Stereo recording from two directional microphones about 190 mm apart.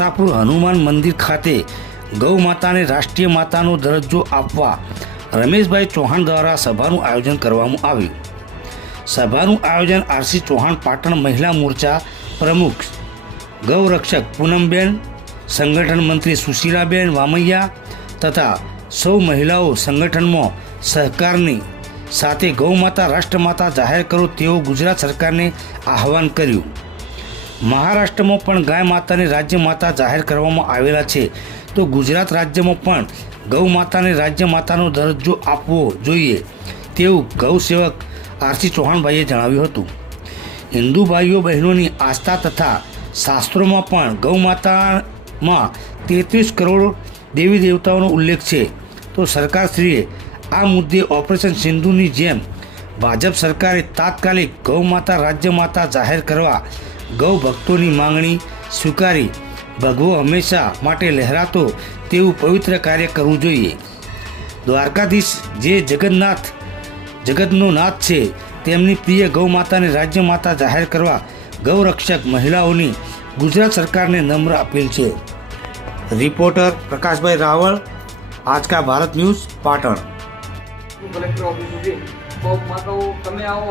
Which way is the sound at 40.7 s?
50° right (ahead or behind).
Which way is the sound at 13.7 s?
55° right (ahead or behind).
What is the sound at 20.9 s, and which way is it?
Speech, 55° right (ahead or behind).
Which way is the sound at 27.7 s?
50° right (ahead or behind).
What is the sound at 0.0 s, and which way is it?
Speech, 55° right (ahead or behind).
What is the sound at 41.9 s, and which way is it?
Speech, 50° right (ahead or behind).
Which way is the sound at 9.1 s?
50° right (ahead or behind).